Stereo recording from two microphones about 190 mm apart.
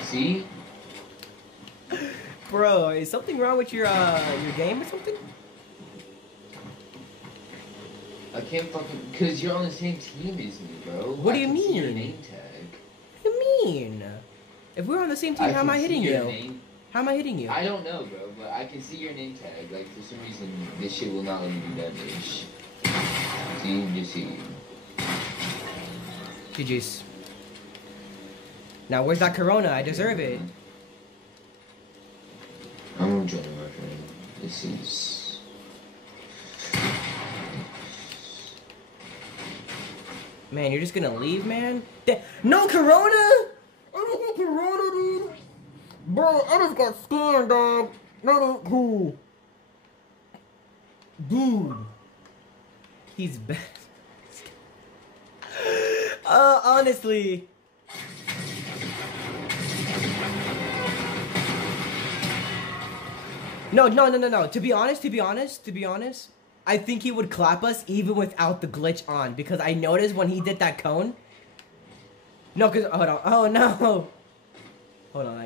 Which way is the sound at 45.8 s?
50° left (ahead or behind).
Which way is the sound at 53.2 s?
55° left (ahead or behind).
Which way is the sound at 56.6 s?
55° left (ahead or behind).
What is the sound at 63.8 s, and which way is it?
Speech, 60° left (ahead or behind).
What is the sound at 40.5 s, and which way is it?
A woman's voice, 55° left (ahead or behind).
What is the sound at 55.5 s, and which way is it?
Gasp, 55° left (ahead or behind).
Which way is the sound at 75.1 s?
55° left (ahead or behind).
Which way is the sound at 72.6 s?
55° left (ahead or behind).